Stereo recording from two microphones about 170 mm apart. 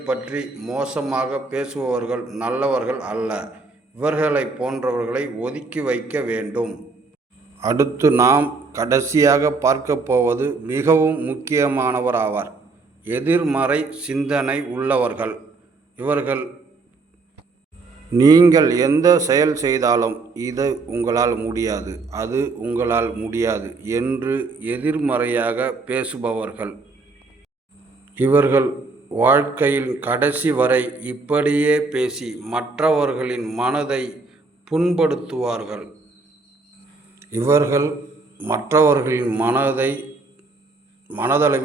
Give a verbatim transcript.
பற்றி மோசமாக பேசுபவர்கள் நல்லவர்கள் அல்ல. இவர்களை போன்றவர்களை ஒதுக்கி வைக்க வேண்டும். அடுத்து நாம் கடைசியாக பார்க்க போவது மிகவும் முக்கியமானவர் ஆவார். எதிர்மறை சிந்தனை உள்ளவர்கள். இவர்கள் நீங்கள் எந்த செயல் செய்தாலும் இது உங்களால் முடியாது, அது உங்களால் முடியாது என்று எதிர்மறையாக பேசுபவர்கள். இவர்கள் வாழ்க்கையில் கடைசி வரை இப்படியே பேசி மற்றவர்களின் மனதை புண்படுத்துவார்கள். இவர்கள் மற்றவர்களின் மனதை மனதளவில்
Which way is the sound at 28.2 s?
10° right (ahead or behind).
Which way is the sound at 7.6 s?
15° right (ahead or behind).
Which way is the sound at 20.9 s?
20° right (ahead or behind).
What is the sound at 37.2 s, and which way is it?
A man's voice, 15° right (ahead or behind).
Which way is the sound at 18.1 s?
20° right (ahead or behind).